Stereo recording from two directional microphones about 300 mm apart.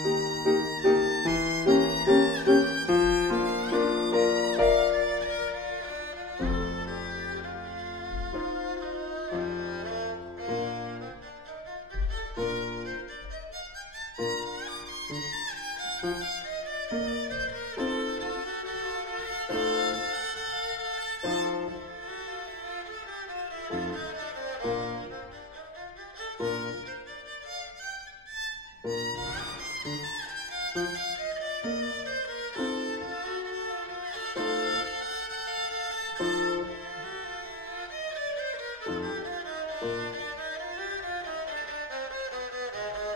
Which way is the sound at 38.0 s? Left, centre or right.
Right.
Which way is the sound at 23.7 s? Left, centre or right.
Right.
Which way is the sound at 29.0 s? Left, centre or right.
Right.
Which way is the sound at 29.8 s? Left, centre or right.
Right.